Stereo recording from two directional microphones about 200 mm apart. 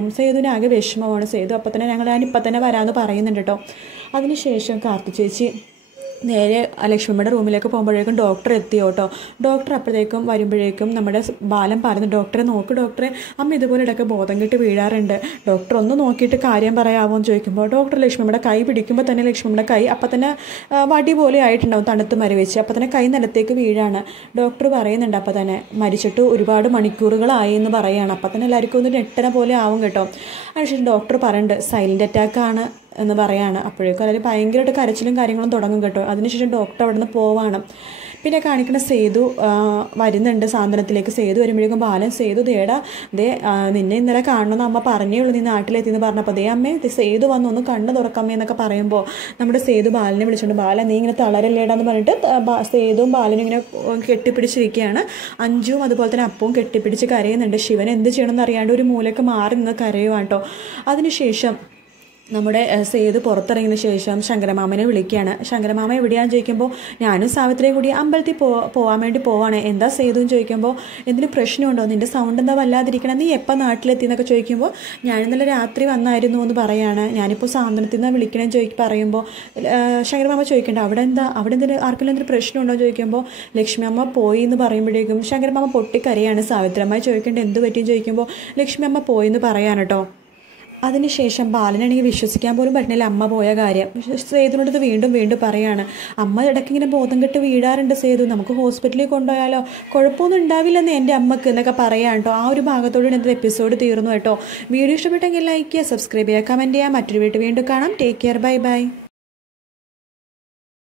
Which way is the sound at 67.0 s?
40° right (ahead or behind).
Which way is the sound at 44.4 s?
35° right (ahead or behind).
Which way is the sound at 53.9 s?
45° right (ahead or behind).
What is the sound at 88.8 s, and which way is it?
A woman's voice, 40° right (ahead or behind).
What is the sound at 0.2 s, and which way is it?
Speech, 35° right (ahead or behind).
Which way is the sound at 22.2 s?
35° right (ahead or behind).